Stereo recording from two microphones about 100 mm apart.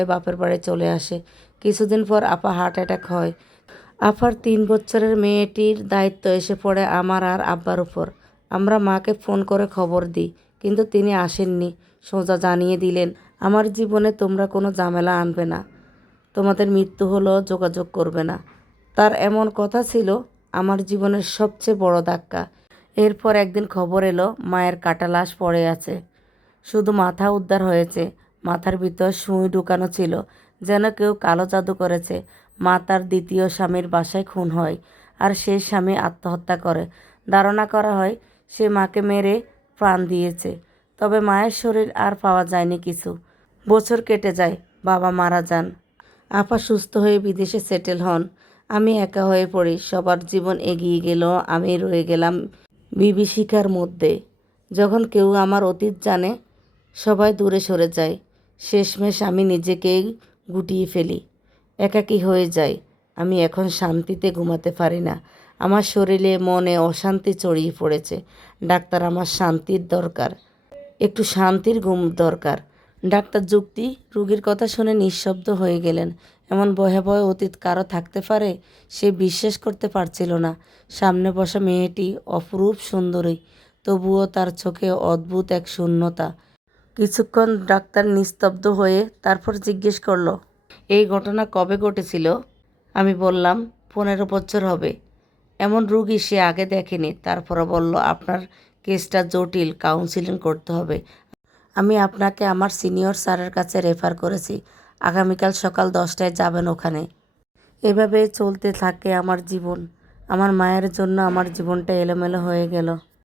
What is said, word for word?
বাপের বাড়ি চলে আসে। কিছুদিন পর আপা হার্ট অ্যাটাক হয়। আপার তিন বছরের মেয়েটির দায়িত্ব এসে পড়ে আমার আর আব্বার উপর। আমরা মাকে ফোন করে খবর দিই, কিন্তু তিনি আসেননি। সোজা জানিয়ে দিলেন, আমার জীবনে তোমরা কোনো ঝামেলা আনবে না, তোমাদের মৃত্যু হলেও যোগাযোগ করবে না। তার এমন কথা ছিল আমার জীবনের সবচেয়ে বড় ধাক্কা। এরপর একদিন খবর এলো মায়ের কাটা লাশ পড়ে আছে, শুধু মাথা উদ্ধার হয়েছে। মাথার ভিতর সুই ঢুকানো ছিল, যেন কেউ কালো জাদু করেছে। মা তার দ্বিতীয় স্বামীর বাসায় খুন হয়, আর সেই স্বামী আত্মহত্যা করে। ধারণা করা হয় সে মাকে মেরে প্রাণ দিয়েছে। তবে মায়ের শরীর আর পাওয়া যায়নি কিছু। বছর কেটে যায়, বাবা মারা যান। আপা সুস্থ হয়ে বিদেশে সেটেল হন। আমি একা হয়ে পড়ি। সবার জীবন এগিয়ে গেল, আমি রয়ে গেলাম বিভীষিকার মধ্যে। যখন কেউ আমার অতীত জানে, সবাই দূরে সরে যায়। শেষমেশ আমি নিজেকেই গুটিয়ে ফেলি, একাকী হয়ে যাই। আমি এখন শান্তিতে ঘুমাতে পারি না। আমার শরীরে মনে অশান্তি ছড়িয়ে পড়েছে। ডাক্তার, আমার শান্তির দরকার, একটু শান্তির ঘুম দরকার। ডাক্তার যুক্তি রোগীর কথা শুনে নিঃশব্দ হয়ে গেলেন। এমন ভয়াবহ অতীত কারো থাকতে পারে? সে বিশ্বাস করতে পারছিল না। সামনে বসা মেয়েটি অপরূপ সুন্দরী, তবুও তার চোখে অদ্ভুত এক শূন্যতা। কিছুক্ষণ ডাক্তার নিস্তব্ধ হয়ে তারপর জিজ্ঞেস করলো, এই ঘটনা কবে ঘটেছিল? আমি বললাম, পনেরো বছর হবে। এমন রোগী সে আগে দেখেনি। তারপরে বলল, আপনার কেসটা জটিল, কাউন্সিলিং করতে হবে। আমি আপনাকে আমার সিনিয়র স্যারের কাছে রেফার করেছি। আগামীকাল সকাল দশটায় যাবেন ওখানে। এভাবে চলতে থাকে আমার জীবন। আমার মায়ের জন্য আমার জীবনটা এলোমেলো হয়ে গেল।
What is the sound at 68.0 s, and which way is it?
Speech, 10° right (ahead or behind).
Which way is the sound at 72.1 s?
5° right (ahead or behind).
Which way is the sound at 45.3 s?
15° right (ahead or behind).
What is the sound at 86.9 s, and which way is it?
A woman's voice, 20° right (ahead or behind).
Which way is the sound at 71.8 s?
5° left (ahead or behind).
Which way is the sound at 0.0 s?
10° right (ahead or behind).